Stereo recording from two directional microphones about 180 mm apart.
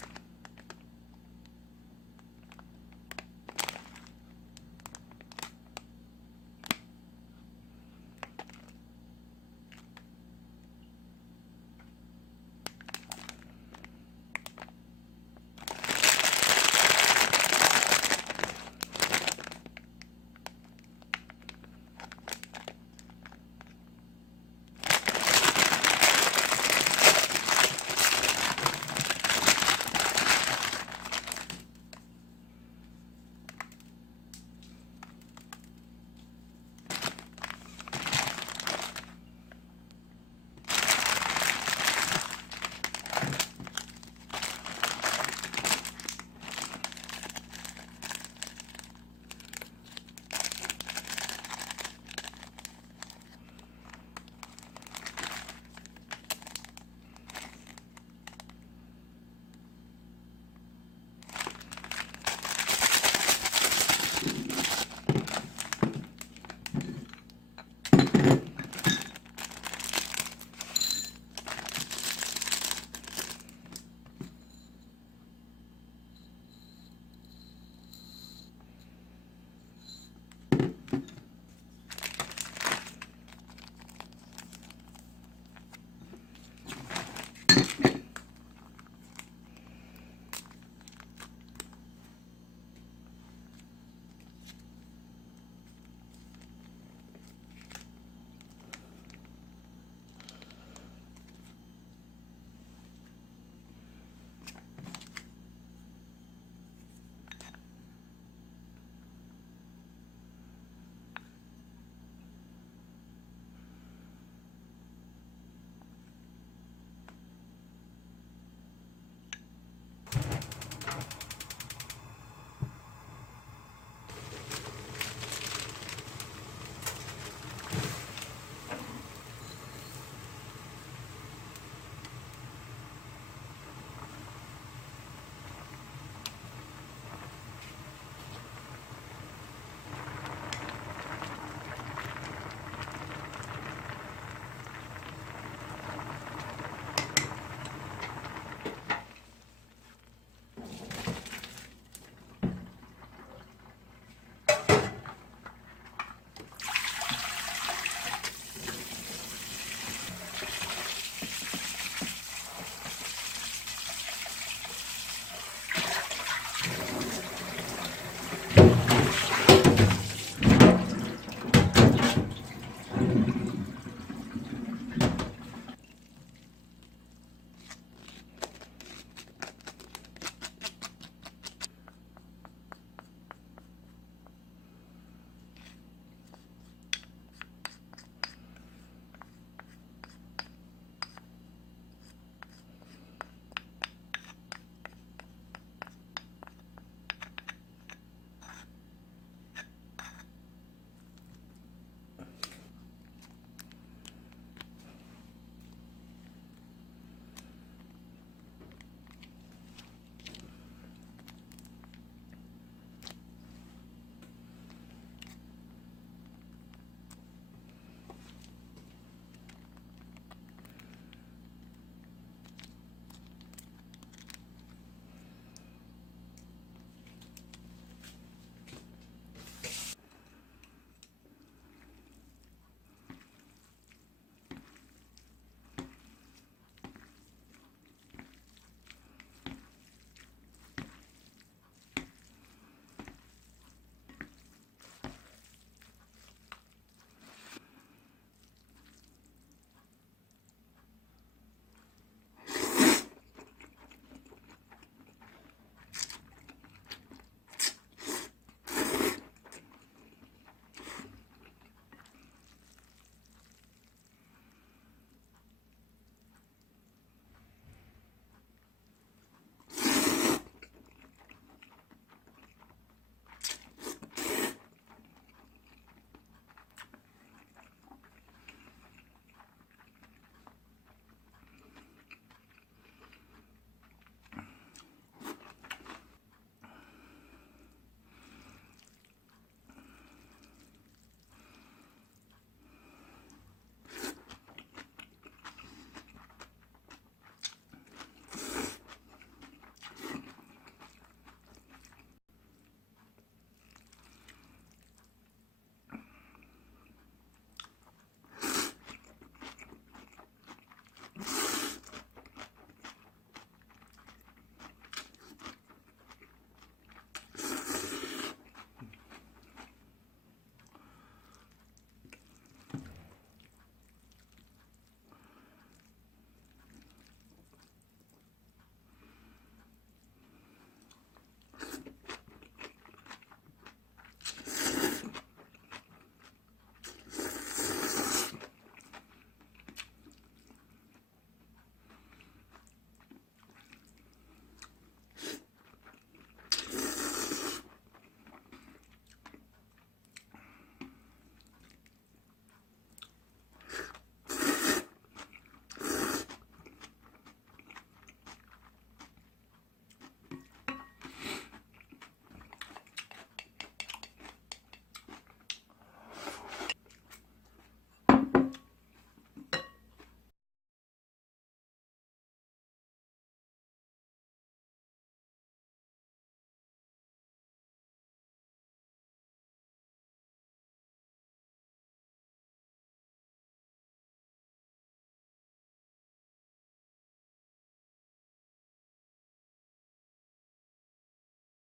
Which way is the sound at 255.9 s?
15° left (ahead or behind).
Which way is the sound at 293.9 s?
20° left (ahead or behind).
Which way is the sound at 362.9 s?
10° left (ahead or behind).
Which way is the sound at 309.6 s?
10° left (ahead or behind).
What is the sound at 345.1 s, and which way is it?
Sneeze, 20° left (ahead or behind).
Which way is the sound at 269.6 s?
20° left (ahead or behind).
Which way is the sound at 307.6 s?
10° left (ahead or behind).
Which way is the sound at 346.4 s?
15° left (ahead or behind).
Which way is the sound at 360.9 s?
Centre (ahead or behind).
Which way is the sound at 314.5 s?
15° left (ahead or behind).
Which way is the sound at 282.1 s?
Centre (ahead or behind).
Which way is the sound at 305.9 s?
5° right (ahead or behind).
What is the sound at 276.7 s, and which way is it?
Dog, 10° left (ahead or behind).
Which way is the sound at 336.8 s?
15° left (ahead or behind).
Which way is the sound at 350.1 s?
Centre (ahead or behind).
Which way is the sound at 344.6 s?
15° left (ahead or behind).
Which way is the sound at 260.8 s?
15° left (ahead or behind).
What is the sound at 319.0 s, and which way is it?
Dog, 10° left (ahead or behind).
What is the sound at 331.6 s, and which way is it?
Biting, 15° left (ahead or behind).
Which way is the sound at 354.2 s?
15° left (ahead or behind).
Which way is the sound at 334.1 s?
15° left (ahead or behind).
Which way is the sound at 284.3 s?
5° left (ahead or behind).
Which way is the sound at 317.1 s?
20° left (ahead or behind).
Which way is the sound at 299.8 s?
15° left (ahead or behind).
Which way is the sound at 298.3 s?
15° left (ahead or behind).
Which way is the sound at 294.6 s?
15° left (ahead or behind).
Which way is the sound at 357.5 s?
15° left (ahead or behind).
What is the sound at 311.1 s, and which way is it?
Roar, 15° left (ahead or behind).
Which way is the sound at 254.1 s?
15° left (ahead or behind).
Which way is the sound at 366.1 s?
5° left (ahead or behind).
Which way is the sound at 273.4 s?
20° left (ahead or behind).